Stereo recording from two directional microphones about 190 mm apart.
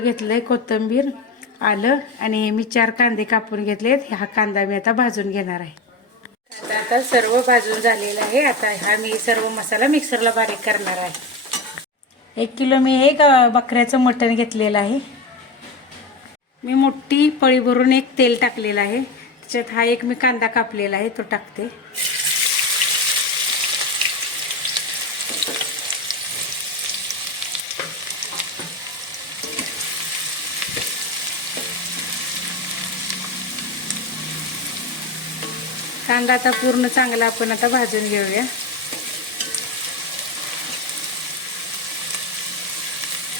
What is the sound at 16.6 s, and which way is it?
A woman's voice, 60° left (ahead or behind).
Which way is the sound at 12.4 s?
25° left (ahead or behind).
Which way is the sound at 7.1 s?
50° right (ahead or behind).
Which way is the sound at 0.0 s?
55° left (ahead or behind).